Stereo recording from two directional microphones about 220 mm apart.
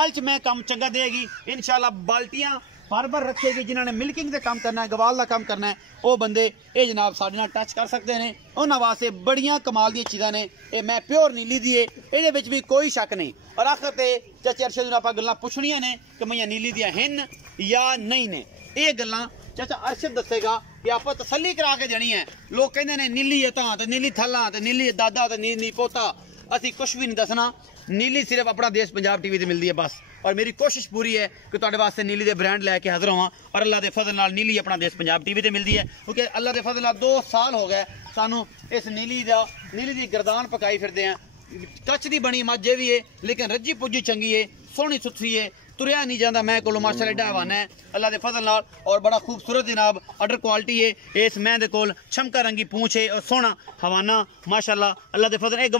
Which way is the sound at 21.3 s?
35° left (ahead or behind).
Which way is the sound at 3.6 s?
10° right (ahead or behind).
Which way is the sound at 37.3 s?
50° left (ahead or behind).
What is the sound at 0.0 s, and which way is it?
A man's voice, 20° right (ahead or behind).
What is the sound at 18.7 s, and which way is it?
Speech, centre (ahead or behind).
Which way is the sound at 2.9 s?
20° right (ahead or behind).